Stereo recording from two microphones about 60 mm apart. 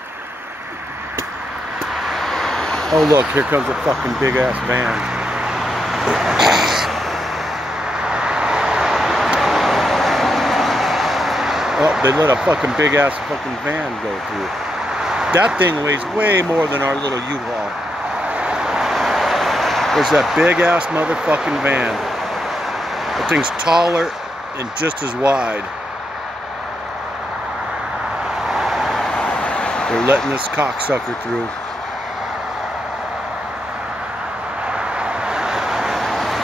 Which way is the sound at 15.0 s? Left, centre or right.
Centre.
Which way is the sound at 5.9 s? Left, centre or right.
Centre.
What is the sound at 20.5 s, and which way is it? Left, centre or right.
Speech, centre.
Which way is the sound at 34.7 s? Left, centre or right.
Centre.